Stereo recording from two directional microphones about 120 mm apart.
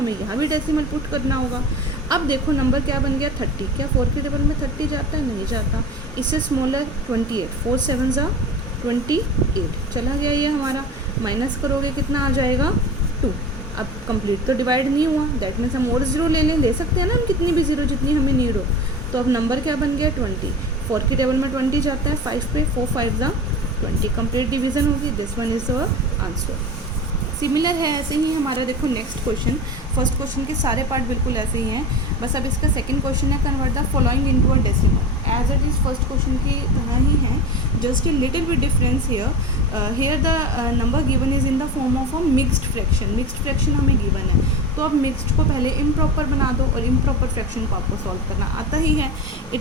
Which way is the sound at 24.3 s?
35° right (ahead or behind).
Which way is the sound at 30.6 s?
35° right (ahead or behind).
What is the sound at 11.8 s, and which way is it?
Speech, 35° right (ahead or behind).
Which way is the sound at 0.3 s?
30° right (ahead or behind).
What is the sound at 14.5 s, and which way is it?
Speech, 35° right (ahead or behind).